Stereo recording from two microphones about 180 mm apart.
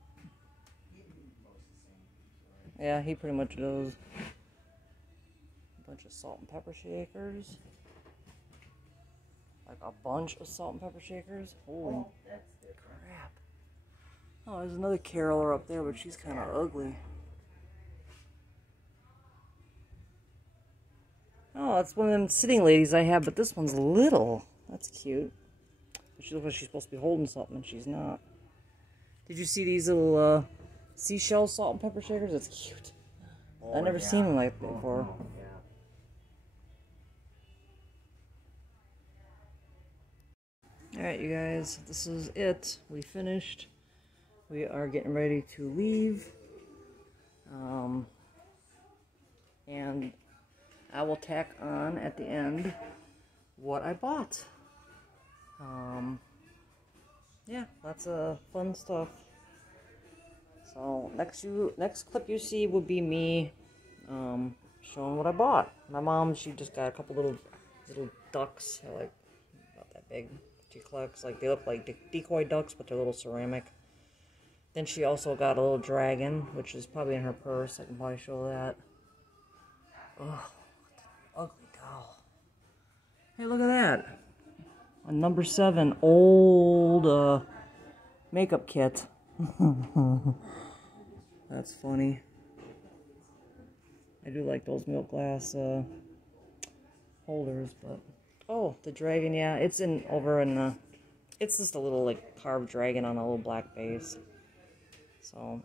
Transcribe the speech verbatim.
Yeah, he pretty much does. A bunch of salt and pepper shakers. Like a bunch of salt and pepper shakers. Holy oh, that's crap. Oh, there's another caroler up there, but she's kind of ugly. Oh, that's one of them sitting ladies I have, but this one's little. That's cute. She looks like she's supposed to be holding something, and she's not. Did you see these little uh, seashell salt and pepper shakers? That's cute. Oh, I've never yeah. seen them like that before. Oh, yeah. Alright, you guys, this is it. We finished. We are getting ready to leave. Um, and I will tack on at the end what I bought. Um, yeah, lots of fun stuff. So next you next clip you see will be me um, showing what I bought. My mom, she just got a couple little little ducks. They're like about that big. She collects, like, they look like decoy ducks, but they're little ceramic. Then she also got a little dragon, which is probably in her purse. I can probably show that. Oh, what an ugly doll. Hey, look at that. A number seven old uh, makeup kit. That's funny. I do like those milk glass uh, holders, but... Oh, the dragon, yeah, it's in over in the, it's just a little, like, carved dragon on a little black base. So,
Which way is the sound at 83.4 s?
20° left (ahead or behind).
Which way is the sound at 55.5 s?
5° left (ahead or behind).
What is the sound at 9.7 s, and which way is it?
Speech, 5° right (ahead or behind).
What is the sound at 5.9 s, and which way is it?
Speech, 15° right (ahead or behind).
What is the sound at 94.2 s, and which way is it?
Speech, 5° left (ahead or behind).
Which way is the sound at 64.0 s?
Centre (ahead or behind).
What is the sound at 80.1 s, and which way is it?
Speech, 10° left (ahead or behind).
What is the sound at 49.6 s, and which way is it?
Speech, 15° left (ahead or behind).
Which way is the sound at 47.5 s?
20° left (ahead or behind).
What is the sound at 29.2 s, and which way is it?
Speech, 20° right (ahead or behind).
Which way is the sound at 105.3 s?
5° left (ahead or behind).